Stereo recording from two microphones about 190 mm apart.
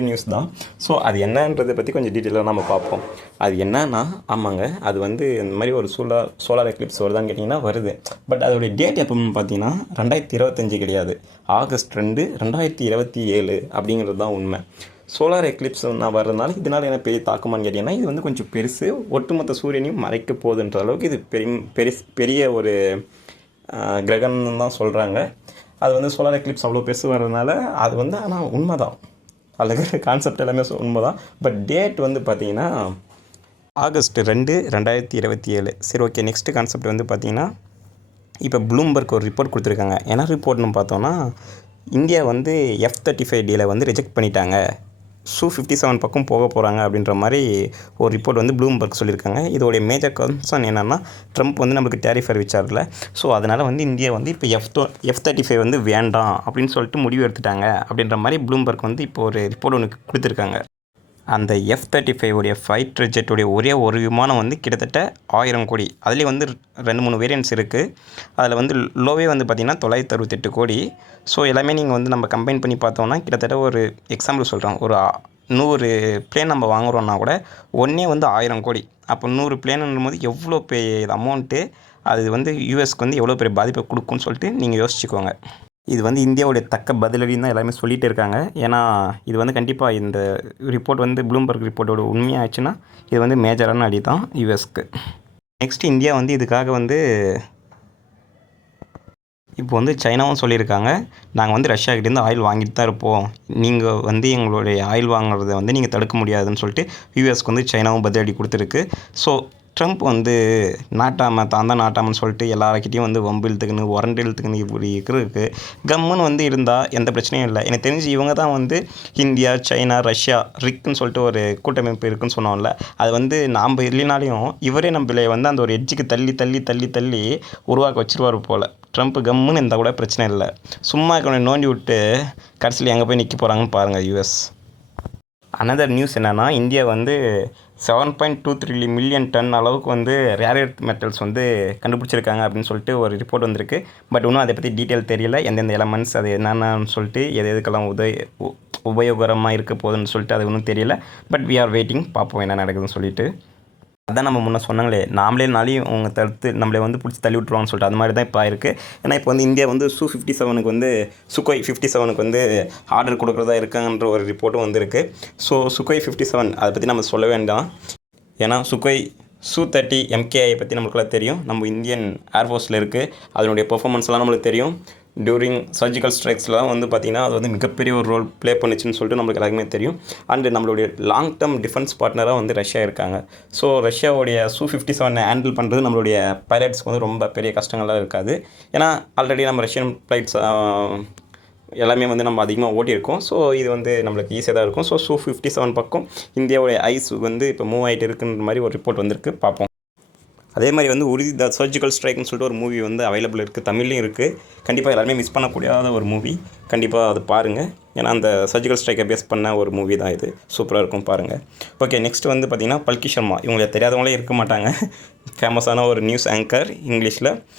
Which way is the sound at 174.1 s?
10° right (ahead or behind).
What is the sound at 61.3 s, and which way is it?
Speech, 20° left (ahead or behind).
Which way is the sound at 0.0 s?
20° right (ahead or behind).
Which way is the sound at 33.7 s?
25° left (ahead or behind).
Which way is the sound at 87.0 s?
25° left (ahead or behind).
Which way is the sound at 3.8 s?
30° right (ahead or behind).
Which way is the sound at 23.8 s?
25° right (ahead or behind).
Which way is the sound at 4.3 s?
10° right (ahead or behind).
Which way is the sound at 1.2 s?
Centre (ahead or behind).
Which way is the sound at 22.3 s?
15° right (ahead or behind).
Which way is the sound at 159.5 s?
5° left (ahead or behind).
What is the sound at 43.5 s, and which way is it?
Speech, 15° left (ahead or behind).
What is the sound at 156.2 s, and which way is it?
Speech, 15° left (ahead or behind).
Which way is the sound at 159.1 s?
15° left (ahead or behind).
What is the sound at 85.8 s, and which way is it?
Speech, 20° left (ahead or behind).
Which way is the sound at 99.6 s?
Centre (ahead or behind).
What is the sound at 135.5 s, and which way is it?
Speech, 5° left (ahead or behind).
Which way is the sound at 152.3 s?
10° left (ahead or behind).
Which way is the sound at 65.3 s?
5° left (ahead or behind).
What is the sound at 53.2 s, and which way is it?
Speech, 5° left (ahead or behind).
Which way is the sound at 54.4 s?
20° left (ahead or behind).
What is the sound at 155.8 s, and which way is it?
Speech, centre (ahead or behind).